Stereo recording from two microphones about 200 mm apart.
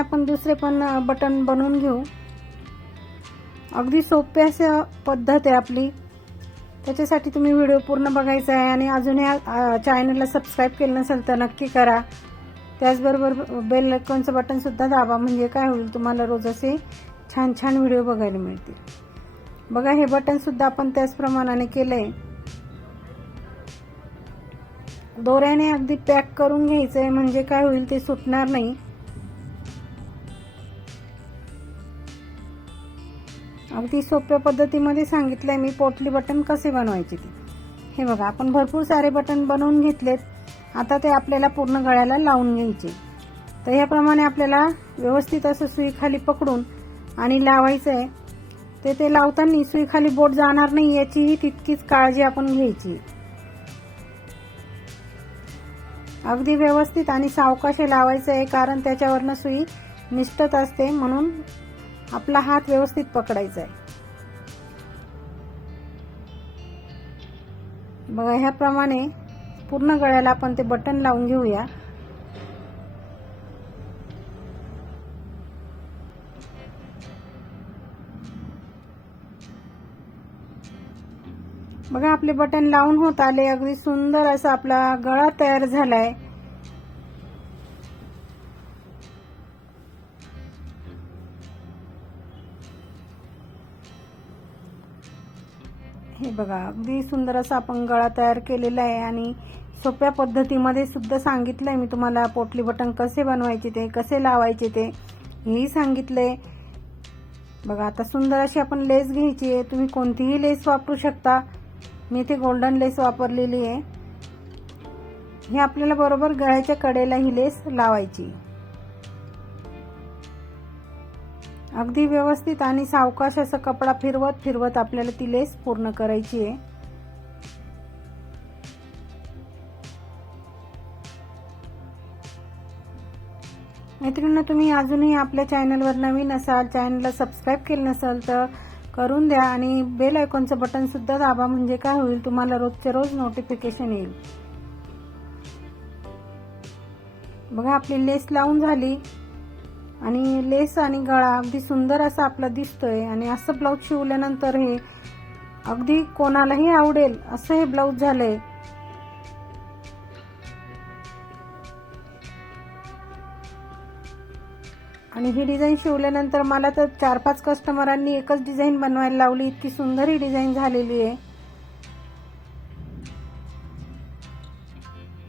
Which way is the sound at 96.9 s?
10° left (ahead or behind).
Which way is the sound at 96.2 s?
Centre (ahead or behind).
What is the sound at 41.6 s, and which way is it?
Speech, centre (ahead or behind).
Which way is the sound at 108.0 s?
15° left (ahead or behind).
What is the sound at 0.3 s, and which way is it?
Speech, 15° left (ahead or behind).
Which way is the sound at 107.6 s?
Centre (ahead or behind).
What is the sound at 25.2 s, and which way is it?
Speech, 15° left (ahead or behind).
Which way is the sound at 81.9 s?
15° left (ahead or behind).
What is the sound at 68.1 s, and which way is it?
A woman's voice, 15° left (ahead or behind).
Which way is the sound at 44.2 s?
15° left (ahead or behind).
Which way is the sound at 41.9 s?
15° left (ahead or behind).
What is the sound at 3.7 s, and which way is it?
Speech, 15° left (ahead or behind).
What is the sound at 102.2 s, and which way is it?
Speech, centre (ahead or behind).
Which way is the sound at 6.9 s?
15° left (ahead or behind).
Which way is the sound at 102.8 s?
10° left (ahead or behind).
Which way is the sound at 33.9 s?
15° left (ahead or behind).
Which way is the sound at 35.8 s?
15° left (ahead or behind).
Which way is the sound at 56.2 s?
15° left (ahead or behind).